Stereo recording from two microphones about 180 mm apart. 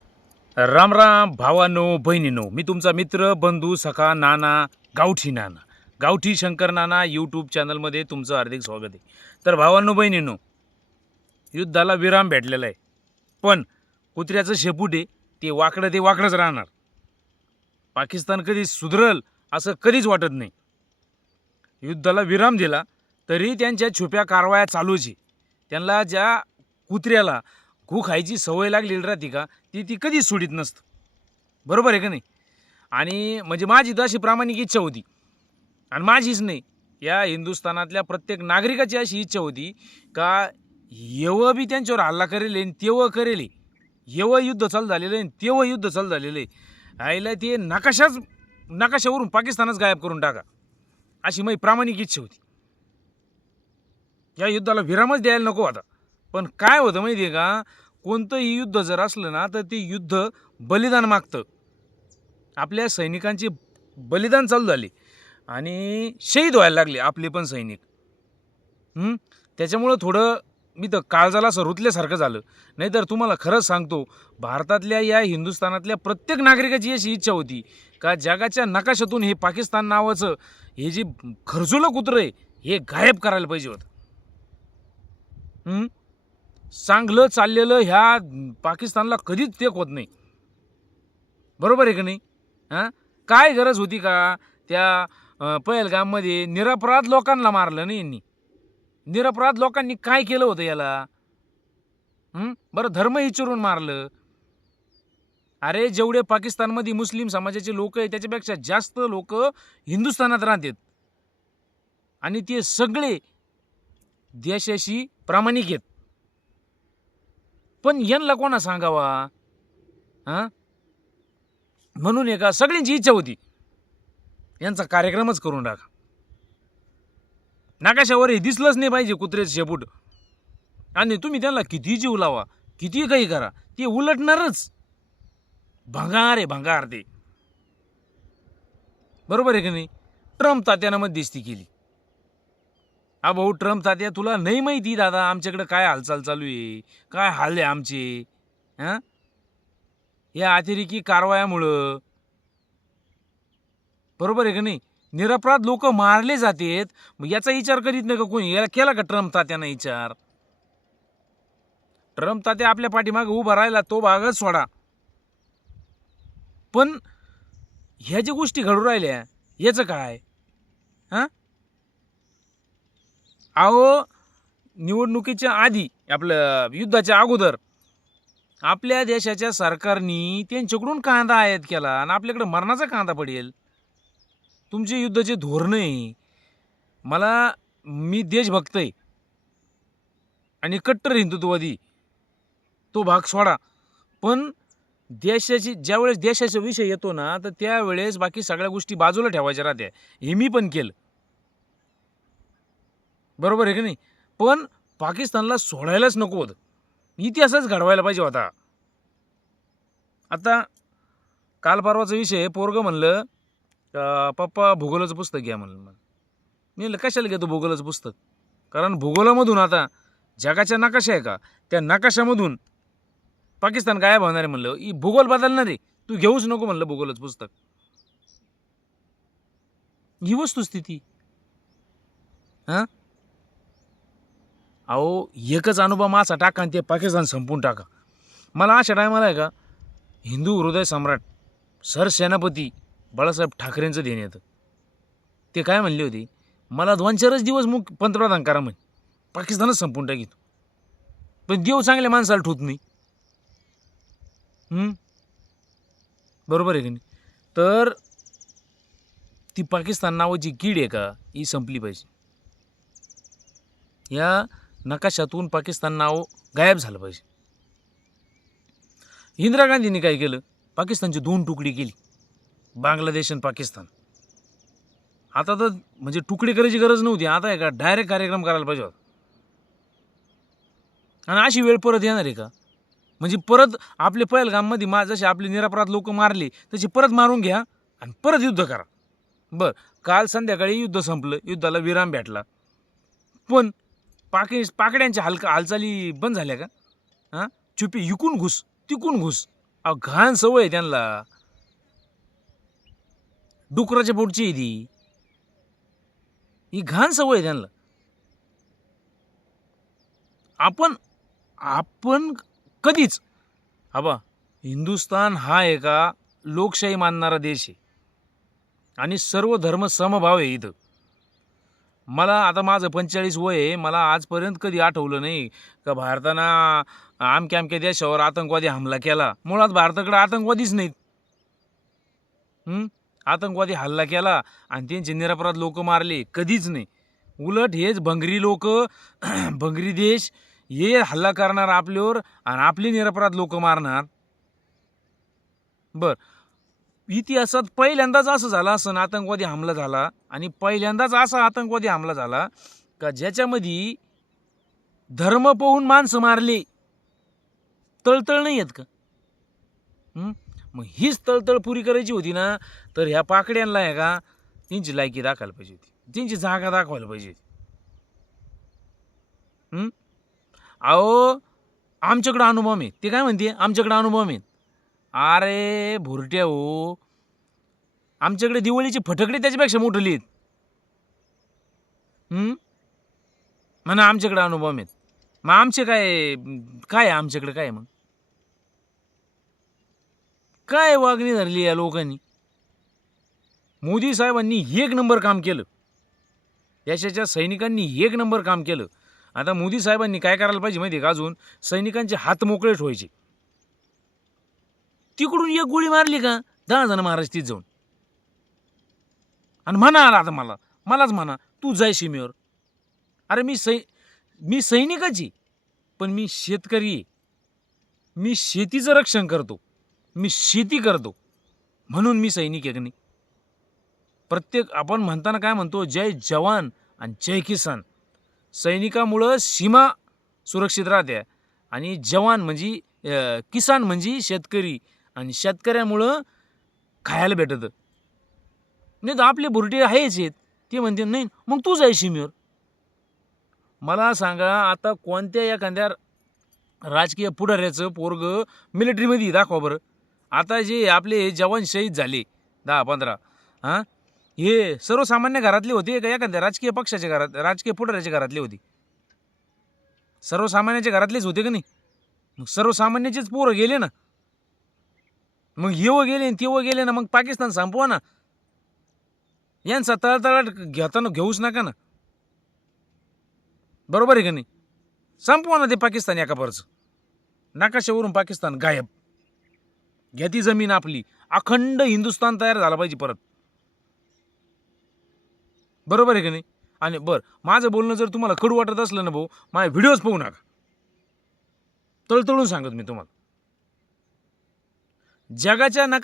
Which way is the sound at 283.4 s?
5° right (ahead or behind).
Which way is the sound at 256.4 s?
Centre (ahead or behind).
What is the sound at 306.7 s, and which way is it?
Speech, centre (ahead or behind).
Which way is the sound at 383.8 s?
5° right (ahead or behind).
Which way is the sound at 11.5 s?
5° right (ahead or behind).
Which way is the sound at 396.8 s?
5° right (ahead or behind).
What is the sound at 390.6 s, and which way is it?
Speech, 5° right (ahead or behind).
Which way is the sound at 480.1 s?
5° right (ahead or behind).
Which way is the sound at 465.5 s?
5° right (ahead or behind).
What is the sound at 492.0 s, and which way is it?
A man's voice, 5° right (ahead or behind).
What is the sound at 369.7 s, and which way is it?
Insect, 5° right (ahead or behind).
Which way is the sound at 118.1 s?
5° right (ahead or behind).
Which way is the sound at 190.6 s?
5° right (ahead or behind).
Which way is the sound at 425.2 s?
5° right (ahead or behind).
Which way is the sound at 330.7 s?
5° right (ahead or behind).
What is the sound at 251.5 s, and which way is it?
Speech, 5° right (ahead or behind).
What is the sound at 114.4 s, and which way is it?
Speech, 5° right (ahead or behind).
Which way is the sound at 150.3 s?
5° right (ahead or behind).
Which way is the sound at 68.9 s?
5° right (ahead or behind).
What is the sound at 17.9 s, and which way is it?
Speech, 5° right (ahead or behind).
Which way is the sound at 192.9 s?
5° right (ahead or behind).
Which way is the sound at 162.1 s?
5° right (ahead or behind).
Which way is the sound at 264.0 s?
Centre (ahead or behind).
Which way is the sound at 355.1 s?
5° right (ahead or behind).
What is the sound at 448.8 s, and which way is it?
A man's voice, 10° right (ahead or behind).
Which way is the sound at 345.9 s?
5° right (ahead or behind).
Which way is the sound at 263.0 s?
70° left (ahead or behind).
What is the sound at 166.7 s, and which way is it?
Speech, 5° right (ahead or behind).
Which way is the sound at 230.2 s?
5° right (ahead or behind).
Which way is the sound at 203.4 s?
5° right (ahead or behind).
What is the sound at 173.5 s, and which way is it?
Speech, 5° right (ahead or behind).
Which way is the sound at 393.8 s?
5° right (ahead or behind).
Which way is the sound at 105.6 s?
5° right (ahead or behind).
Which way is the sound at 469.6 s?
Centre (ahead or behind).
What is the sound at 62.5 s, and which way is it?
A man's voice, 5° right (ahead or behind).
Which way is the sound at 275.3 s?
5° right (ahead or behind).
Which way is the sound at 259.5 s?
Centre (ahead or behind).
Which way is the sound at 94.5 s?
5° right (ahead or behind).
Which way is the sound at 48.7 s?
5° right (ahead or behind).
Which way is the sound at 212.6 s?
5° right (ahead or behind).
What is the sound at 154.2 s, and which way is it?
Speech, 5° right (ahead or behind).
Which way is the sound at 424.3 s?
5° right (ahead or behind).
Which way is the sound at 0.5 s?
5° right (ahead or behind).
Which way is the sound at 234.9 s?
5° right (ahead or behind).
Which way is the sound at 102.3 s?
5° right (ahead or behind).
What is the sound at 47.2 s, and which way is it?
A man's voice, 5° right (ahead or behind).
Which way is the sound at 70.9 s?
5° right (ahead or behind).